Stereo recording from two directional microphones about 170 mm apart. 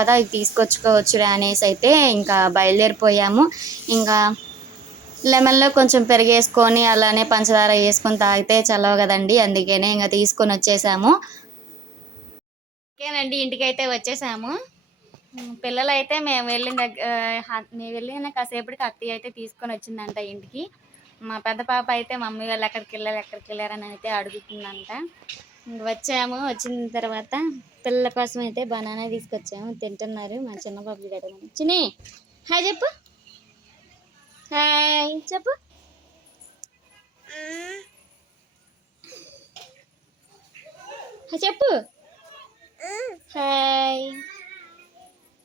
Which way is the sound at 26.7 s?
10° right (ahead or behind).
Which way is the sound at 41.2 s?
25° right (ahead or behind).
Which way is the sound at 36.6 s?
Centre (ahead or behind).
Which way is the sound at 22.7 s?
10° left (ahead or behind).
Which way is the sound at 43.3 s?
20° right (ahead or behind).